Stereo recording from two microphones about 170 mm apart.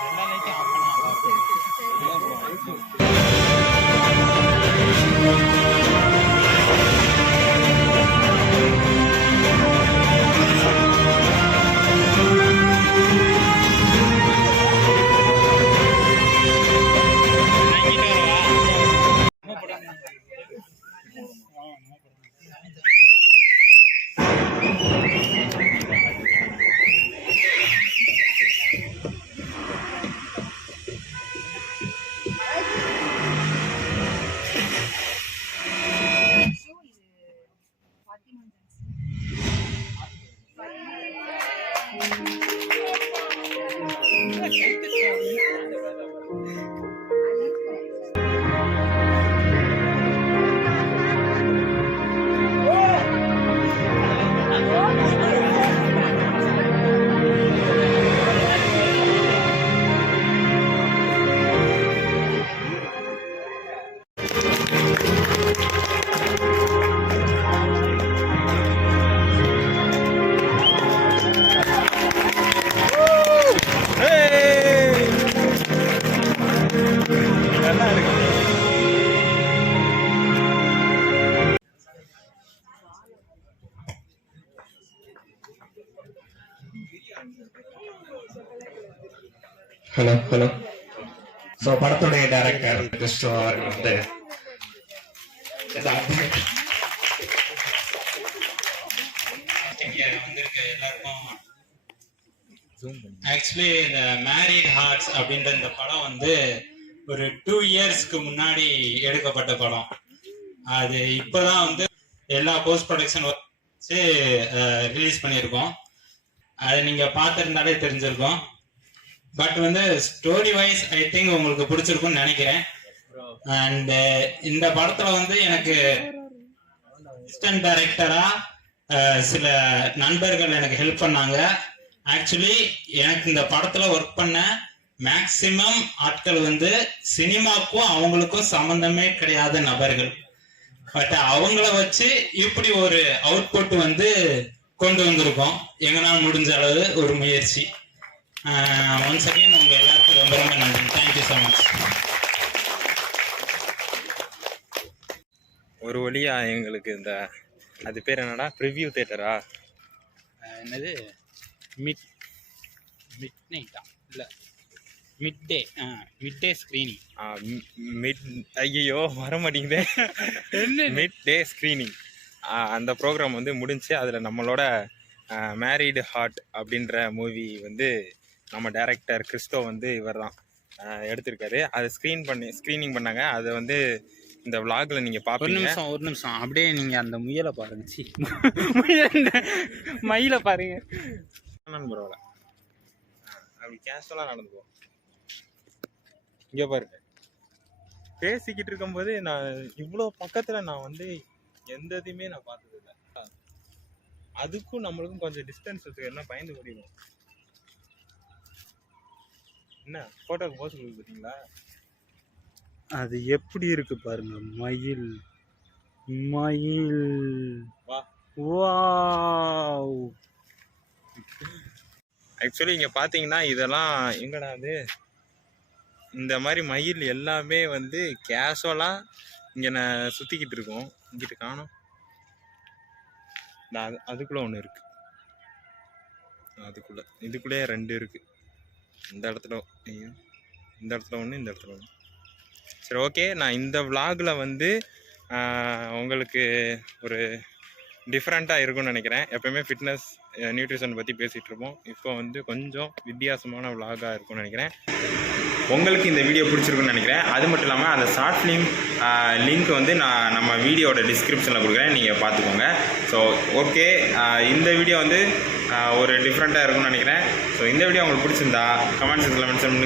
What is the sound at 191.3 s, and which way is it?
Speech, 25° right (ahead or behind).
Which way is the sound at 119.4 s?
35° left (ahead or behind).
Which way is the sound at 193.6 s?
15° right (ahead or behind).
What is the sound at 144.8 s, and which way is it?
A man's voice, 35° left (ahead or behind).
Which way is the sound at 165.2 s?
35° left (ahead or behind).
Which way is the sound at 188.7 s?
5° right (ahead or behind).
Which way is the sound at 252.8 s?
10° left (ahead or behind).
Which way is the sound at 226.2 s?
Centre (ahead or behind).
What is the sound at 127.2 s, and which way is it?
Speech, 35° left (ahead or behind).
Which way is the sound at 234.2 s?
5° right (ahead or behind).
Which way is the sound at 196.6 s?
30° right (ahead or behind).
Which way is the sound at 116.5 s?
35° left (ahead or behind).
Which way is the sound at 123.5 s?
35° left (ahead or behind).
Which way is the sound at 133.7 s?
35° left (ahead or behind).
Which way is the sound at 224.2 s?
15° left (ahead or behind).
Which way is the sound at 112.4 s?
35° left (ahead or behind).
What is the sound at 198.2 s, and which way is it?
Speech, 15° right (ahead or behind).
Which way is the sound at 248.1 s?
5° left (ahead or behind).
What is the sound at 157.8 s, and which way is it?
Speech, 5° left (ahead or behind).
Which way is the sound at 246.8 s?
5° right (ahead or behind).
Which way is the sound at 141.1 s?
35° left (ahead or behind).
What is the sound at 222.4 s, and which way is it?
Speech, 15° left (ahead or behind).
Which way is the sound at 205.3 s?
15° right (ahead or behind).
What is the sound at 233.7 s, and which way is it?
Speech, 10° left (ahead or behind).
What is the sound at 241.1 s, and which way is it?
A man's voice, 5° right (ahead or behind).